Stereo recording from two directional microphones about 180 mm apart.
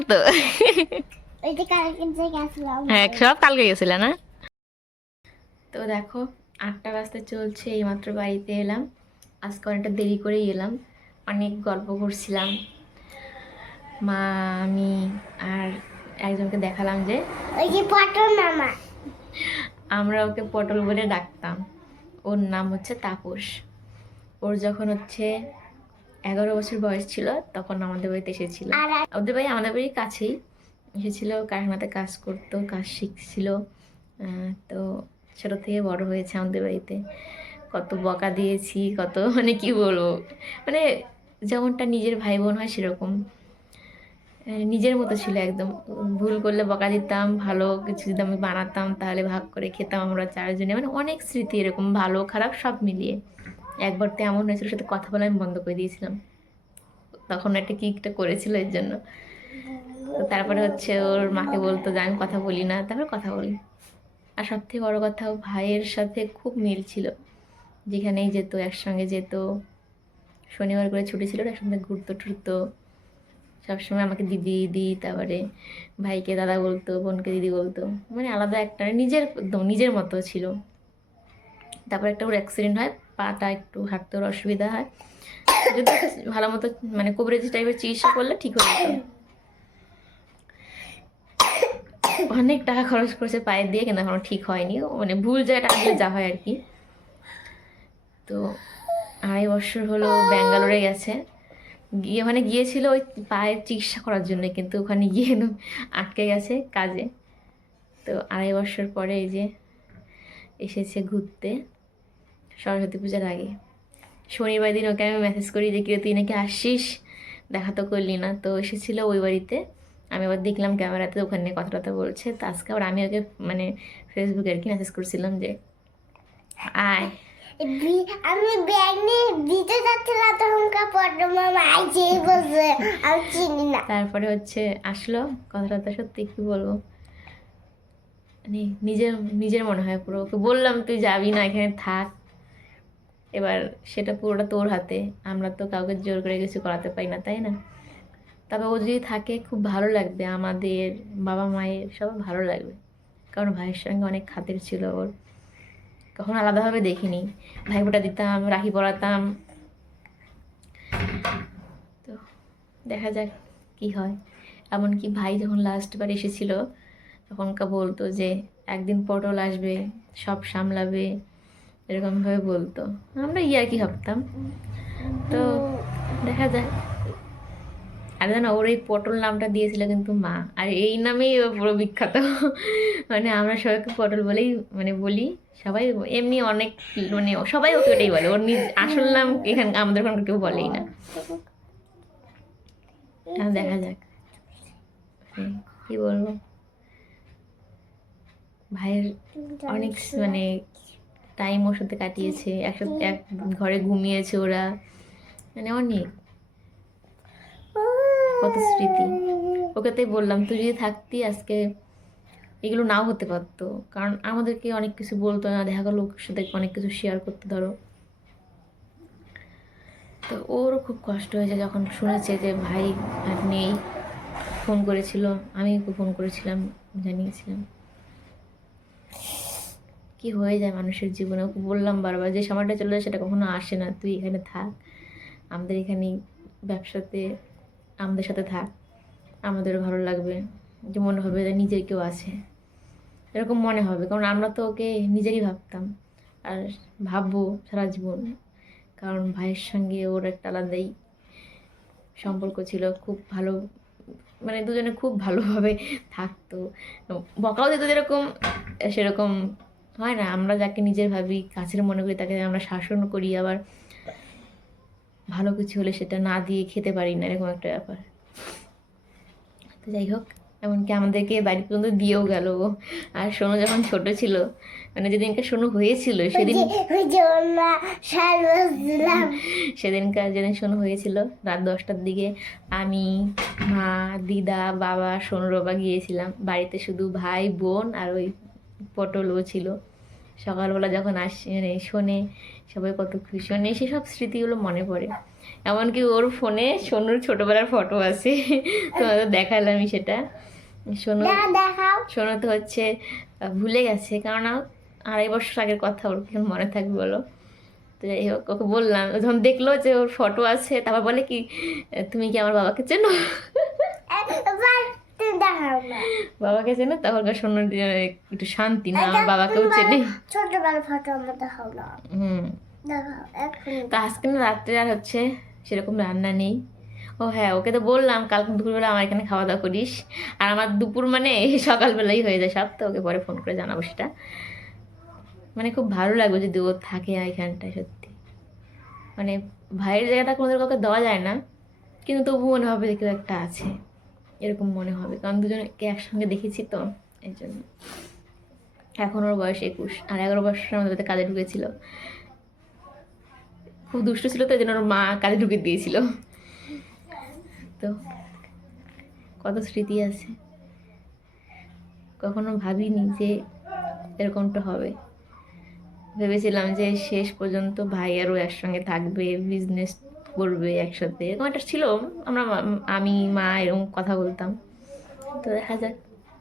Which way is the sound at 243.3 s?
5° left (ahead or behind).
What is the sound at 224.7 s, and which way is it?
Speech, 5° left (ahead or behind).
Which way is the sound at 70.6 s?
5° left (ahead or behind).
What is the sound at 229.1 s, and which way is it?
Snort, 15° right (ahead or behind).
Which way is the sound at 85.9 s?
15° right (ahead or behind).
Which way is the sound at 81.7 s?
Centre (ahead or behind).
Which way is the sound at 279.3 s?
5° left (ahead or behind).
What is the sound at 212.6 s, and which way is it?
Speech, 5° left (ahead or behind).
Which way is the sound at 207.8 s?
10° right (ahead or behind).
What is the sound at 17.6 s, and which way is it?
A child's voice, 15° right (ahead or behind).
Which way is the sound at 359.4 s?
5° left (ahead or behind).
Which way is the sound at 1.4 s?
40° right (ahead or behind).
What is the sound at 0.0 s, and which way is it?
Speech, 5° right (ahead or behind).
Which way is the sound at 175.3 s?
5° left (ahead or behind).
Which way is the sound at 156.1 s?
5° left (ahead or behind).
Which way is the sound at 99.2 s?
5° left (ahead or behind).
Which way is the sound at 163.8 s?
10° left (ahead or behind).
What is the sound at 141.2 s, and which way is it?
Speech, 5° left (ahead or behind).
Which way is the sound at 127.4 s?
20° right (ahead or behind).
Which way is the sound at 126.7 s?
5° left (ahead or behind).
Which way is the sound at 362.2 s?
Centre (ahead or behind).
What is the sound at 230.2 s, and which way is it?
Speech, 5° left (ahead or behind).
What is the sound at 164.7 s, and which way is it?
A woman's voice, 5° left (ahead or behind).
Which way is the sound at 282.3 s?
5° left (ahead or behind).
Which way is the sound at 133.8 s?
Centre (ahead or behind).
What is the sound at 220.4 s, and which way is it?
Speech, centre (ahead or behind).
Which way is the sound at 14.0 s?
Centre (ahead or behind).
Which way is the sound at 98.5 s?
20° right (ahead or behind).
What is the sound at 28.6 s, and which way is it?
A woman's voice, 15° right (ahead or behind).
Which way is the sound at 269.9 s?
5° left (ahead or behind).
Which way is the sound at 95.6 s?
15° right (ahead or behind).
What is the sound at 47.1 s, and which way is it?
A woman's voice, centre (ahead or behind).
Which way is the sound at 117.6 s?
5° left (ahead or behind).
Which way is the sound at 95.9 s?
5° left (ahead or behind).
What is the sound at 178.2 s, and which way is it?
A woman's voice, 5° left (ahead or behind).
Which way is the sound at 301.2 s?
10° right (ahead or behind).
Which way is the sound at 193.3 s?
5° left (ahead or behind).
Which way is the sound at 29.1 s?
Centre (ahead or behind).